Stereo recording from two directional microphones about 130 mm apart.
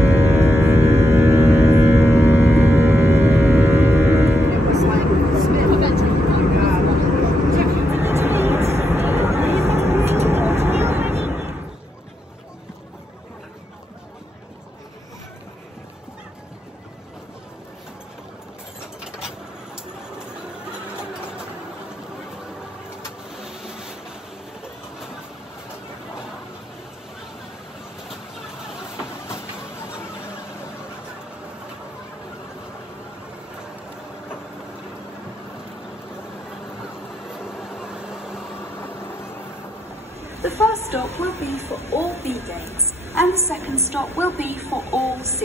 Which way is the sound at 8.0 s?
20° right (ahead or behind).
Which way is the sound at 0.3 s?
20° right (ahead or behind).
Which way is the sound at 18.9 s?
5° right (ahead or behind).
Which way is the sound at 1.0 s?
20° right (ahead or behind).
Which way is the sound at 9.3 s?
55° right (ahead or behind).